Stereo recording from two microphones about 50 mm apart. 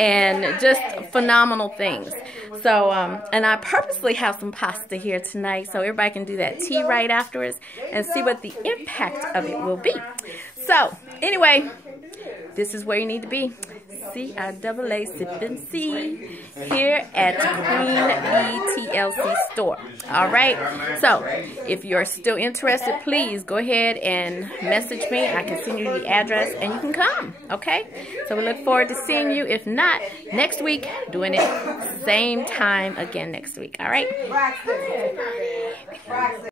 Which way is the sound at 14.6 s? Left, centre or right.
Left.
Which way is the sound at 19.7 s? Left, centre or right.
Left.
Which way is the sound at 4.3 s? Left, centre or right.
Left.